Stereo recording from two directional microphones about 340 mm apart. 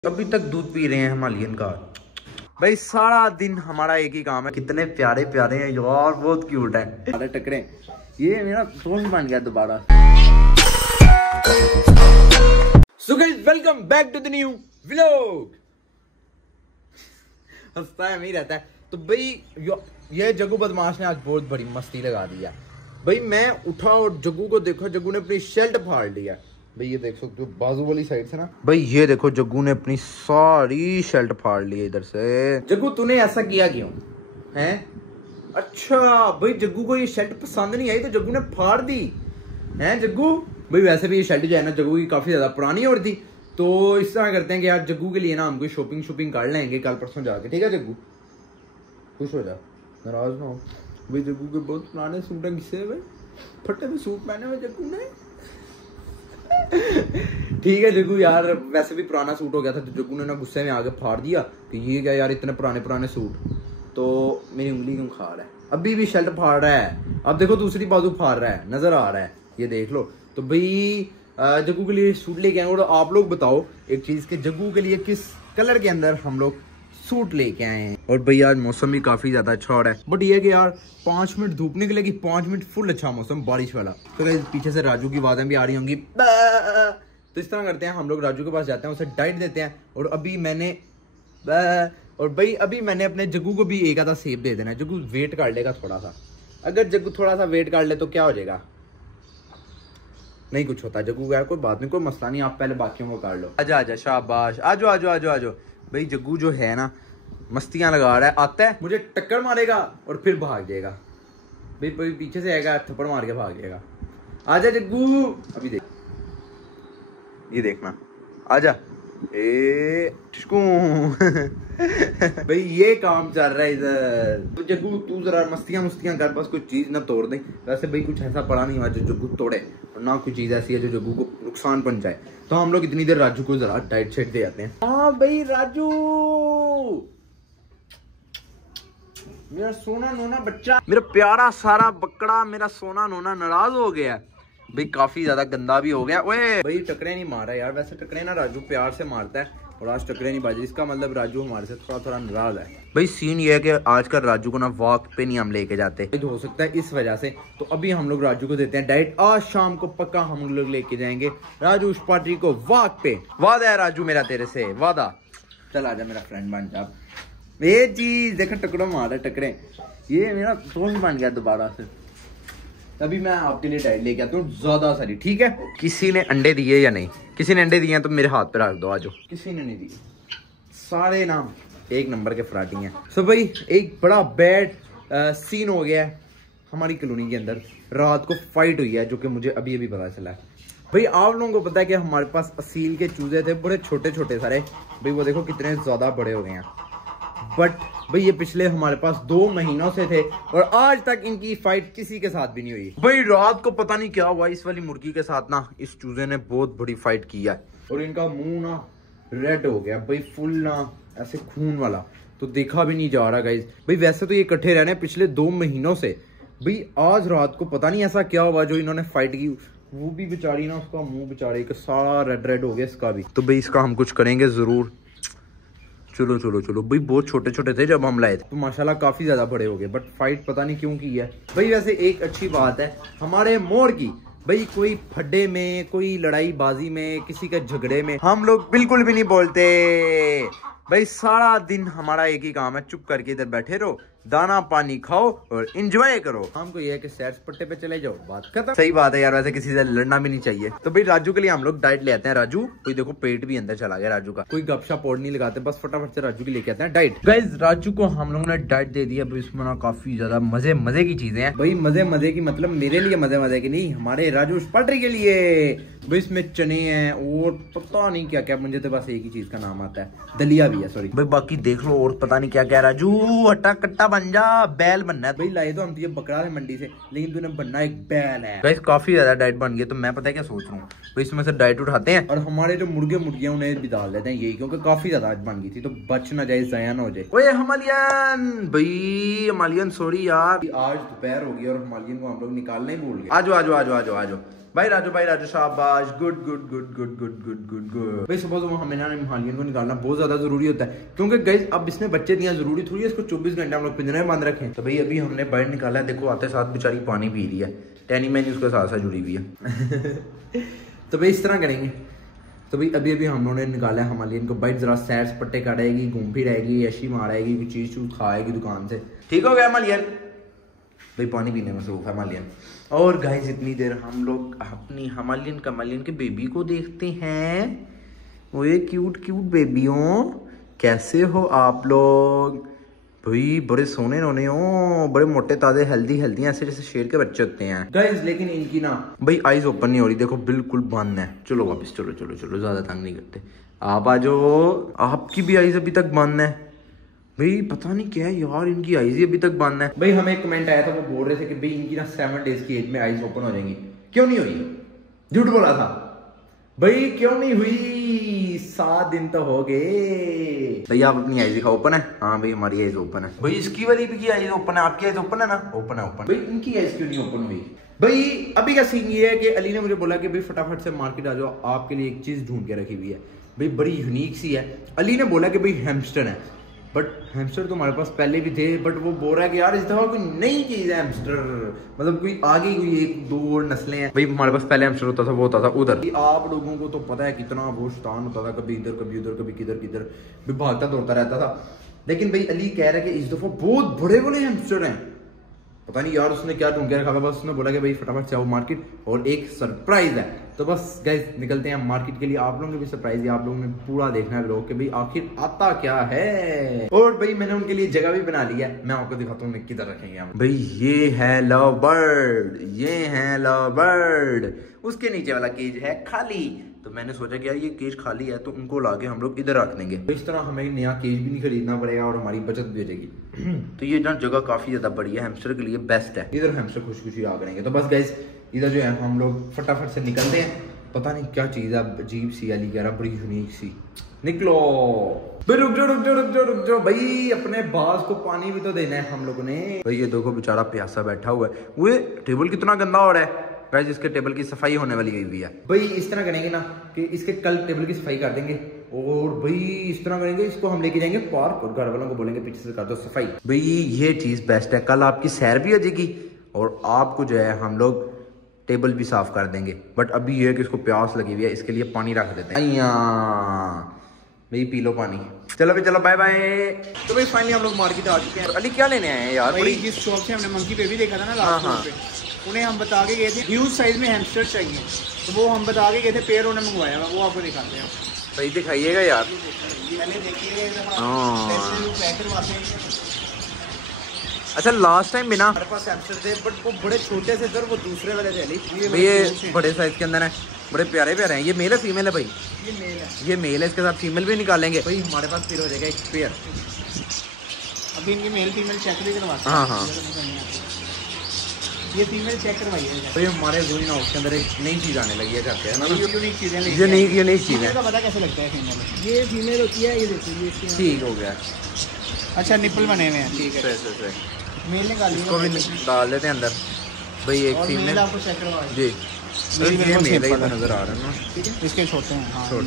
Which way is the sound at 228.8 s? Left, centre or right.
Right.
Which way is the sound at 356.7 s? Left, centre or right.
Right.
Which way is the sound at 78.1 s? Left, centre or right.
Centre.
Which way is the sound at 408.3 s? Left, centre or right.
Right.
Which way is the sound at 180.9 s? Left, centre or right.
Right.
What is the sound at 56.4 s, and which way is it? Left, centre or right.
A man's voice, centre.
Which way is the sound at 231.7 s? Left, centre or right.
Right.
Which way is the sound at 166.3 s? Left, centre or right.
Right.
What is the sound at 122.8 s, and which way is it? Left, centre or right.
A man's voice, right.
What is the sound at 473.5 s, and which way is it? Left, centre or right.
Speech, right.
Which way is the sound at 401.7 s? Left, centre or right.
Right.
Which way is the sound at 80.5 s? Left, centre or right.
Right.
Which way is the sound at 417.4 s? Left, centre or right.
Centre.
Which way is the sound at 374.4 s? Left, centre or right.
Right.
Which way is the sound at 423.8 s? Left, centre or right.
Centre.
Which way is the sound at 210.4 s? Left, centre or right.
Right.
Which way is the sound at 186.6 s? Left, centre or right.
Right.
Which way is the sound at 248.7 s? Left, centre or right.
Centre.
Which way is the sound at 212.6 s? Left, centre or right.
Right.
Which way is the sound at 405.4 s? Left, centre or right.
Right.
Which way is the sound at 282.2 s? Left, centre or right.
Right.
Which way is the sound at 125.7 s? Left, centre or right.
Right.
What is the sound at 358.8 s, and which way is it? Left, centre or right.
A man's voice, right.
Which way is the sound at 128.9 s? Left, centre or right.
Centre.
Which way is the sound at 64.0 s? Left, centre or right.
Right.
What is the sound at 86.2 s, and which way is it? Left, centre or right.
Speech, right.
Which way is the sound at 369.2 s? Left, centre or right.
Right.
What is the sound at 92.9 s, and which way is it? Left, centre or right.
Speech, right.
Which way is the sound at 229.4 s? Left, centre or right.
Right.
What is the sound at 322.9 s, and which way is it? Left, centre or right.
Speech, centre.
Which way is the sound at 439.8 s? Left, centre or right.
Centre.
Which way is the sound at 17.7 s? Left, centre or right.
Right.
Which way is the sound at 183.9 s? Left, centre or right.
Right.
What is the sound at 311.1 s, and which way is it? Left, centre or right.
A man's voice, right.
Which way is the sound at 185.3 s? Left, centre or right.
Centre.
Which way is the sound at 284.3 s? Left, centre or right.
Centre.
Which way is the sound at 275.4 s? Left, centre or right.
Right.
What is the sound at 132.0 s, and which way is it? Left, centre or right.
Speech, right.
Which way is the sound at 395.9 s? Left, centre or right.
Right.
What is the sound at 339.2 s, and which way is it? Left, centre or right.
A man's voice, centre.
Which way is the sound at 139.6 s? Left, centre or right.
Right.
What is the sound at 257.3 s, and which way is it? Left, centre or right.
A man's voice, centre.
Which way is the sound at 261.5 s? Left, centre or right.
Right.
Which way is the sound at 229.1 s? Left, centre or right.
Centre.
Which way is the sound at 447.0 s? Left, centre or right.
Centre.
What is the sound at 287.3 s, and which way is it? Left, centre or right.
A man's voice, centre.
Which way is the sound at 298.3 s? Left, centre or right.
Right.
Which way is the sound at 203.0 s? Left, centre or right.
Centre.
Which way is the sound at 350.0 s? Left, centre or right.
Right.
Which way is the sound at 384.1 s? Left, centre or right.
Centre.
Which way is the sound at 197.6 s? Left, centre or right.
Right.